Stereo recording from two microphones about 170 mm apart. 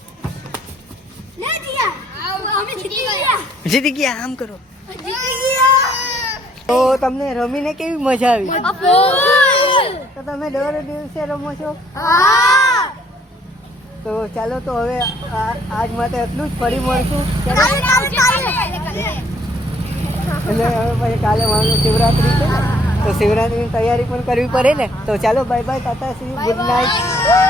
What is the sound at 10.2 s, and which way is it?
Speech, centre (ahead or behind).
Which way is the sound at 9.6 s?
30° left (ahead or behind).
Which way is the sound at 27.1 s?
15° left (ahead or behind).